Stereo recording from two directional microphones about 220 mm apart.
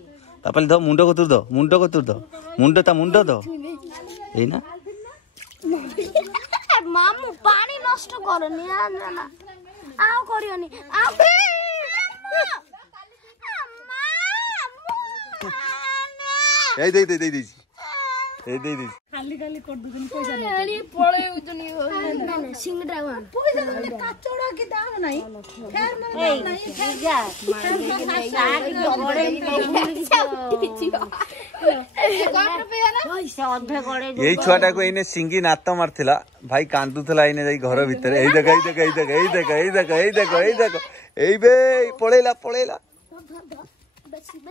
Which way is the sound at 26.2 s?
30° left (ahead or behind).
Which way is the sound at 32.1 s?
35° left (ahead or behind).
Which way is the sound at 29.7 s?
10° left (ahead or behind).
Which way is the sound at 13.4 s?
5° left (ahead or behind).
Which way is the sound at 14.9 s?
25° left (ahead or behind).